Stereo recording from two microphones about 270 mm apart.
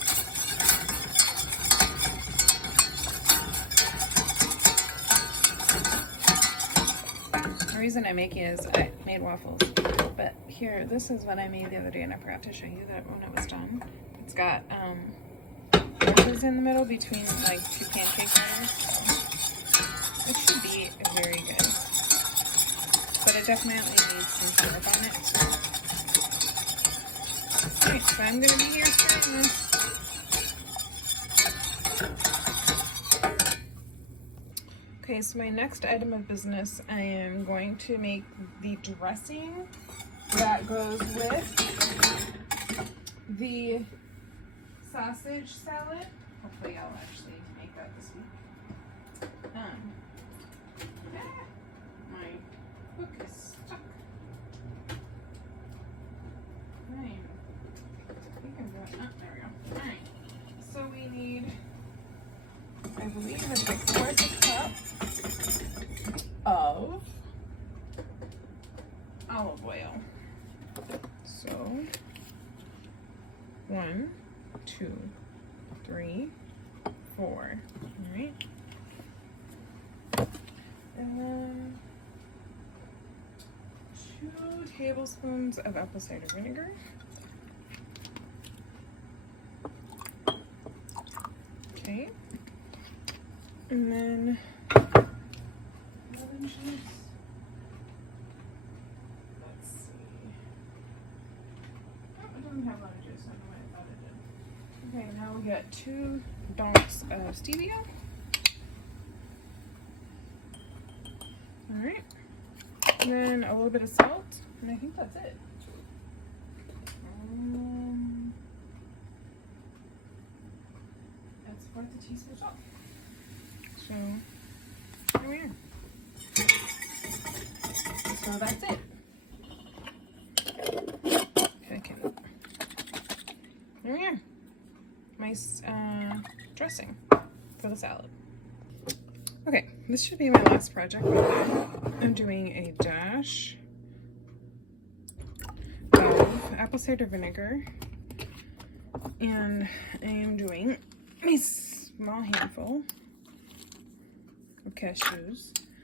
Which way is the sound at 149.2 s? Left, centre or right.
Left.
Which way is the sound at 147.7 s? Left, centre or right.
Centre.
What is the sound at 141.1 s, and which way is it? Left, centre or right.
Roaring cats, centre.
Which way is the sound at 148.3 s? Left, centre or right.
Centre.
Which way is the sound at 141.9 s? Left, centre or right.
Left.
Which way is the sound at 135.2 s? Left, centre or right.
Left.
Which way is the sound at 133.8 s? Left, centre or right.
Left.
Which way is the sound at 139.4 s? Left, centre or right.
Left.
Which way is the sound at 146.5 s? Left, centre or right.
Left.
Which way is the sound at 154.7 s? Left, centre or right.
Left.